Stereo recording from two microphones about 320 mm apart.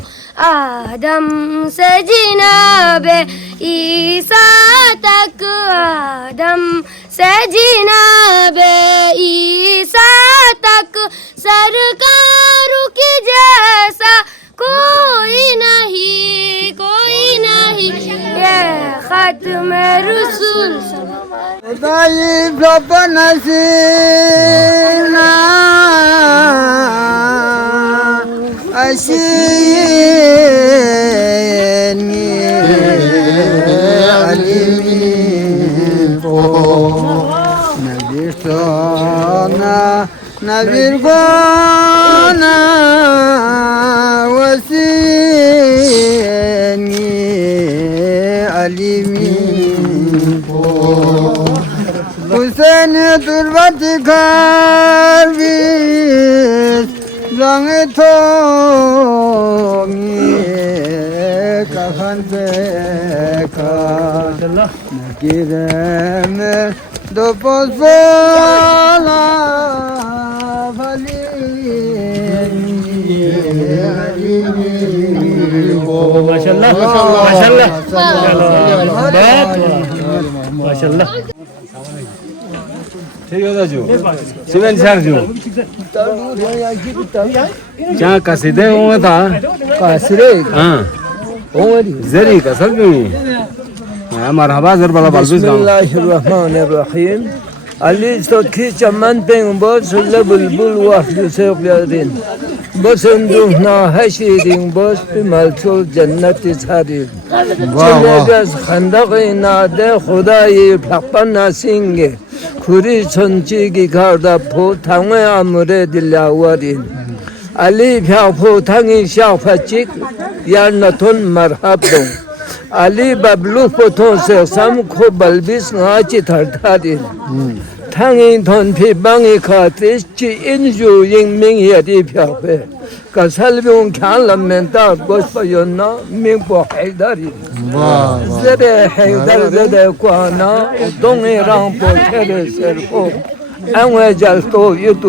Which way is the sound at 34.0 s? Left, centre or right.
Centre.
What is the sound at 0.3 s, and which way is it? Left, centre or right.
Child singing, centre.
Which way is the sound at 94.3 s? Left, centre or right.
Centre.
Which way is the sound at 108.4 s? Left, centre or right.
Centre.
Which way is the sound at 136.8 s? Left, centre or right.
Centre.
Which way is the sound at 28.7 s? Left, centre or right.
Centre.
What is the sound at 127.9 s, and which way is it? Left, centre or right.
A man's voice, centre.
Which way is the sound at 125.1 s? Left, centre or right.
Centre.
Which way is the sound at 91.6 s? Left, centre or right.
Centre.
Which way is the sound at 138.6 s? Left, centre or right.
Centre.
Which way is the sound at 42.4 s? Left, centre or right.
Centre.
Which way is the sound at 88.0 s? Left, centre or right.
Centre.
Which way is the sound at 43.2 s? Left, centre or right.
Centre.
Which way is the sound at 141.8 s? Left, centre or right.
Right.